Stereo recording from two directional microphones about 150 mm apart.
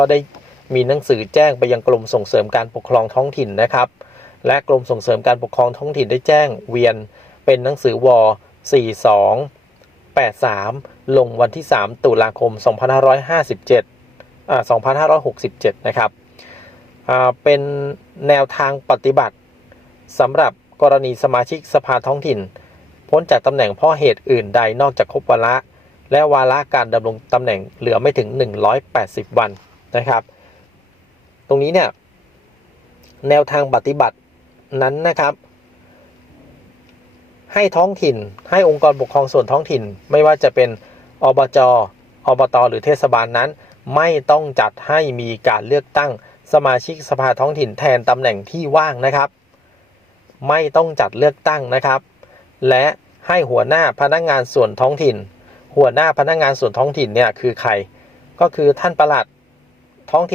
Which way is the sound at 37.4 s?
20° left (ahead or behind).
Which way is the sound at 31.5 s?
20° left (ahead or behind).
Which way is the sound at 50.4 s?
15° left (ahead or behind).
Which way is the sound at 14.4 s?
15° left (ahead or behind).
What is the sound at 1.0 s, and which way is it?
Speech, 15° left (ahead or behind).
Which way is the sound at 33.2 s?
20° left (ahead or behind).